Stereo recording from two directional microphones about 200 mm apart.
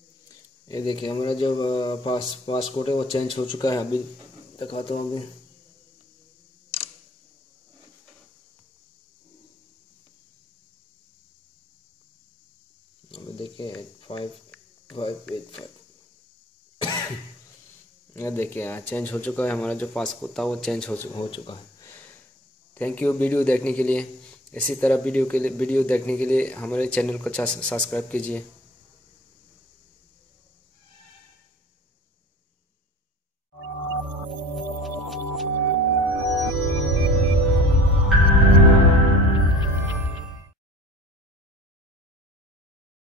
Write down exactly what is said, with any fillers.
ये देखिए हमारा जब पास पासपोर्ट है वो चेंज हो चुका है। अभी दिखाता हूँ। अभी अभी देखिए eight five five eight five ये देखिए यहाँ चेंज हो चुका है। हमारा जो पासपोर्ट था वो चेंज हो हो चुका है। थैंक यू वीडियो देखने के लिए। इसी तरह वीडियो के लिए वीडियो देखने के लिए हमारे चैनल को सब्सक्राइब कीजिए।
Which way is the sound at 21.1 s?
25° left (ahead or behind).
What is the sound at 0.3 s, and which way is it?
Speech, 20° left (ahead or behind).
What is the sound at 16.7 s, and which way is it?
Cough, 20° left (ahead or behind).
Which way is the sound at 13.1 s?
25° left (ahead or behind).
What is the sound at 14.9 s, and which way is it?
Cricket, 25° left (ahead or behind).